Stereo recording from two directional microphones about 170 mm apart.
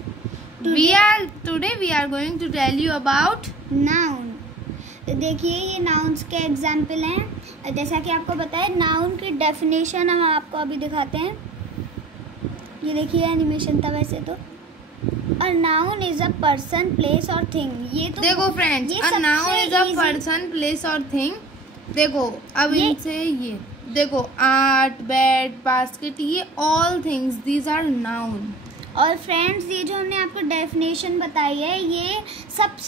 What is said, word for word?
We are today we are going to tell you about noun. देखिए ये nouns के example हैं. जैसा कि आपको पता है noun की डेफिनेशन हम आपको अभी दिखाते हैं. ये देखिए एनिमेशन था वैसे तो. A noun is a person, place और thing. ये तो देखो friends, a noun is a person, place और thing. देखो अब इनसे ये देखो आर्ट, बेड, बास्केट, ये all things these are noun. और फ्रेंड्स ये जो हमने आपको डेफिनेशन बताई है ये सबसे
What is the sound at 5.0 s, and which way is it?
Child singing, 40° right (ahead or behind).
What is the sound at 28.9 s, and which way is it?
A woman's voice, 30° right (ahead or behind).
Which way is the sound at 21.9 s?
5° left (ahead or behind).